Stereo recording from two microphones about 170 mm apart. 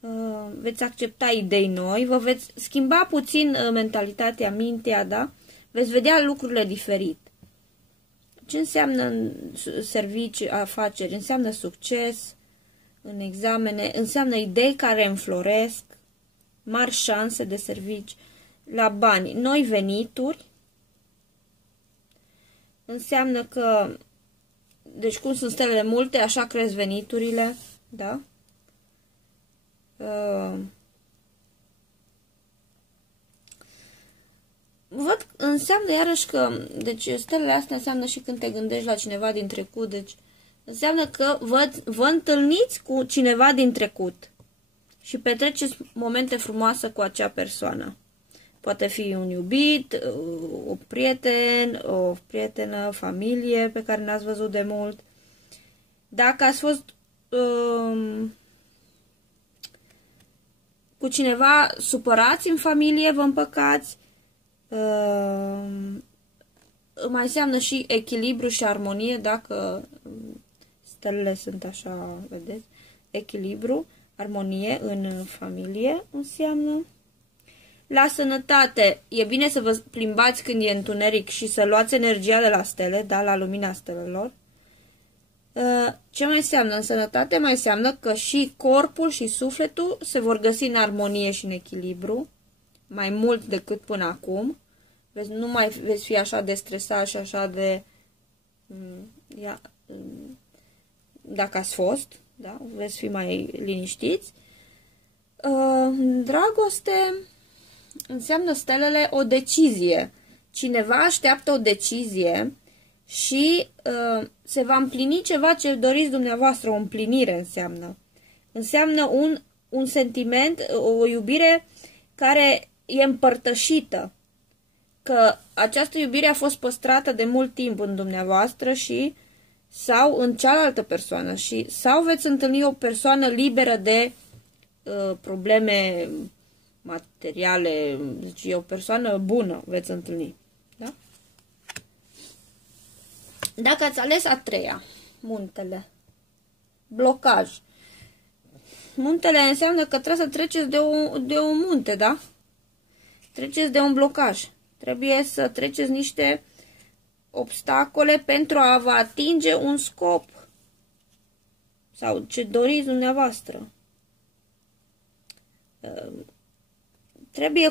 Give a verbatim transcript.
uh, veți accepta idei noi, vă veți schimba puțin uh, mentalitatea, mintea, da? Veți vedea lucrurile diferit. Ce înseamnă servicii, afaceri? Înseamnă succes în examene, înseamnă idei care înfloresc, mari șanse de servici. La bani, noi venituri, înseamnă că, deci cum sunt stelele multe, așa cresc veniturile, da? Uh, văd, înseamnă iarăși că, deci stelele astea înseamnă și când te gândești la cineva din trecut, deci înseamnă că vă, vă întâlniți cu cineva din trecut și petreceți momente frumoase cu acea persoană. Poate fi un iubit, o prieten, o prietenă, familie pe care n-ați văzut de mult. Dacă ați fost um, cu cineva supărați în familie, vă împăcați, um, mai înseamnă și echilibru și armonie, dacă stelele sunt așa, vedeți, echilibru, armonie în familie înseamnă. La sănătate, e bine să vă plimbați când e întuneric și să luați energia de la stele, da, la lumina stelelor. Ce mai înseamnă în sănătate? Mai înseamnă că și corpul și sufletul se vor găsi în armonie și în echilibru, mai mult decât până acum. Nu mai veți fi așa de stresați și așa de... Ia, dacă ați fost, da, veți fi mai liniștiți. Dragoste... înseamnă stelele o decizie. Cineva așteaptă o decizie și uh, se va împlini ceva ce doriți dumneavoastră. O împlinire înseamnă. Înseamnă un, un sentiment, o iubire care e împărtășită. Că această iubire a fost păstrată de mult timp în dumneavoastră și sau în cealaltă persoană. Și, sau veți întâlni o persoană liberă de uh, probleme materiale, deci e o persoană bună, veți întâlni. Da? Dacă ați ales a treia, muntele, blocaj. Muntele înseamnă că trebuie să treceți de o, de o munte, da? Treceți de un blocaj. Trebuie să treceți niște obstacole pentru a vă atinge un scop sau ce doriți dumneavoastră. Trebuie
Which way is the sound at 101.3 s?
35° left (ahead or behind).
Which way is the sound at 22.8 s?
40° left (ahead or behind).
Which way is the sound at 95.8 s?
30° left (ahead or behind).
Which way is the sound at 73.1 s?
35° left (ahead or behind).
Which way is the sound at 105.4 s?
35° left (ahead or behind).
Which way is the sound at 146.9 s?
35° left (ahead or behind).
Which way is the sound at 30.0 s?
35° left (ahead or behind).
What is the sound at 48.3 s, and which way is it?
Speech, 40° left (ahead or behind).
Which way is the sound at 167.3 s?
40° left (ahead or behind).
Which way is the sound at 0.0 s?
40° left (ahead or behind).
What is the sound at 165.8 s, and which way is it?
Speech, 35° left (ahead or behind).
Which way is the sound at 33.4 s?
40° left (ahead or behind).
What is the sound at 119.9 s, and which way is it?
Speech, 35° left (ahead or behind).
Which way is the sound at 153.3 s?
40° left (ahead or behind).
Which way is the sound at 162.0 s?
40° left (ahead or behind).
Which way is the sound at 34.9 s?
35° left (ahead or behind).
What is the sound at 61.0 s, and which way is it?
Speech, 35° left (ahead or behind).